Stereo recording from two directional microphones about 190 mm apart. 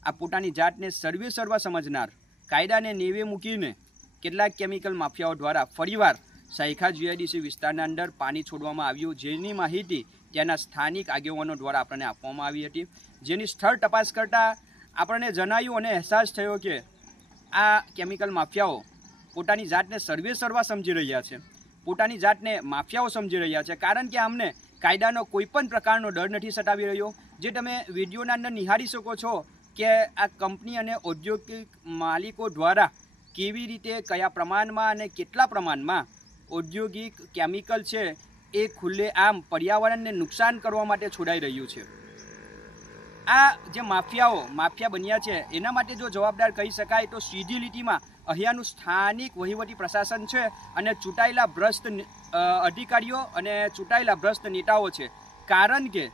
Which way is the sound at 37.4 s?
5° right (ahead or behind).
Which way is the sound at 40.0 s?
30° right (ahead or behind).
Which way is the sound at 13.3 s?
5° right (ahead or behind).